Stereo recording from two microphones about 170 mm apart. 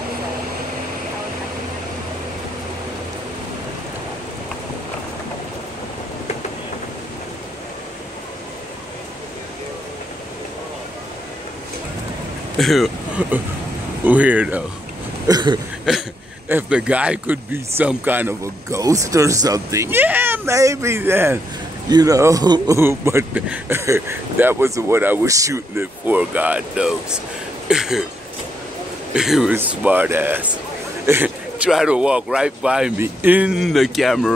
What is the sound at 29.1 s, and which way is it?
A man's voice, 5° right (ahead or behind).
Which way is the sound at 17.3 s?
10° right (ahead or behind).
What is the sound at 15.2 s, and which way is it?
Speech, 25° right (ahead or behind).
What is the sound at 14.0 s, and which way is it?
Speech, 10° right (ahead or behind).